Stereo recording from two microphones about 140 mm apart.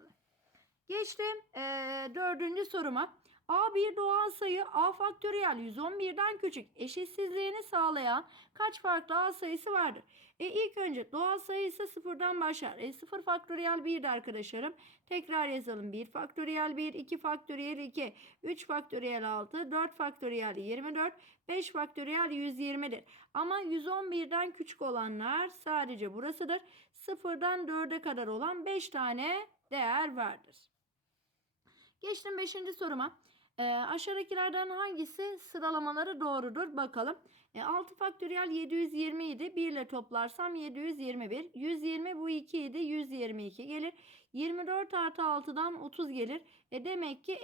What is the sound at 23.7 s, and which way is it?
A woman's voice, 35° right (ahead or behind).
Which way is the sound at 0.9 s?
20° right (ahead or behind).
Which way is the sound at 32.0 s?
30° right (ahead or behind).